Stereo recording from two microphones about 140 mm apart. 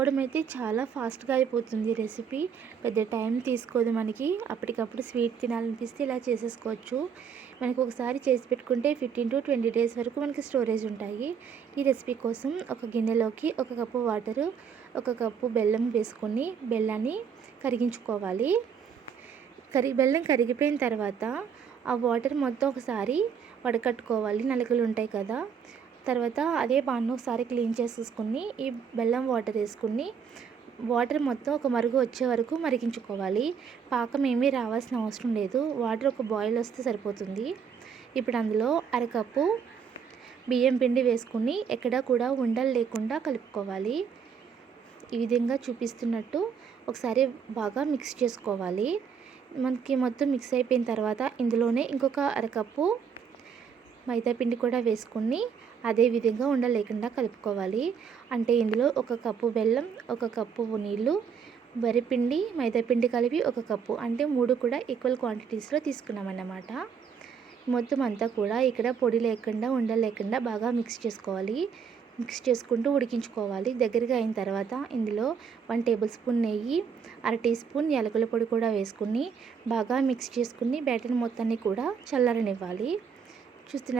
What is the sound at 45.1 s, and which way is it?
A woman's voice, centre (ahead or behind).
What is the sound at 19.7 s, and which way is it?
A woman's voice, 20° right (ahead or behind).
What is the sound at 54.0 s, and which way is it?
A woman's voice, 5° right (ahead or behind).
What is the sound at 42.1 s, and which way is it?
A woman's voice, centre (ahead or behind).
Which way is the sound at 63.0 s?
Centre (ahead or behind).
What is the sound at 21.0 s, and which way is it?
A woman's voice, 10° right (ahead or behind).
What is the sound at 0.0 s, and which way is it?
Speech, 10° right (ahead or behind).